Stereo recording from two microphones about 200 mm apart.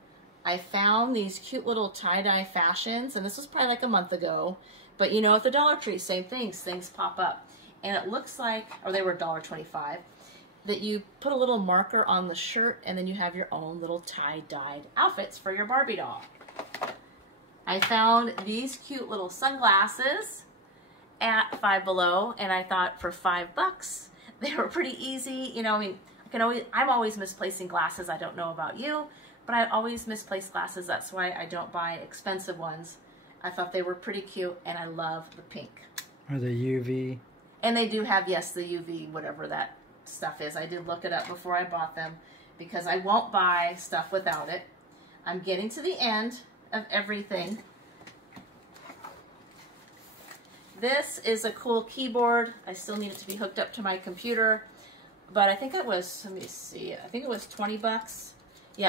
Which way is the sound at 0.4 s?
25° right (ahead or behind).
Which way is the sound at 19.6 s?
15° right (ahead or behind).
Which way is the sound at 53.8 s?
15° right (ahead or behind).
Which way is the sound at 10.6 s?
20° right (ahead or behind).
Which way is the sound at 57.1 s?
20° right (ahead or behind).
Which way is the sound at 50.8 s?
15° right (ahead or behind).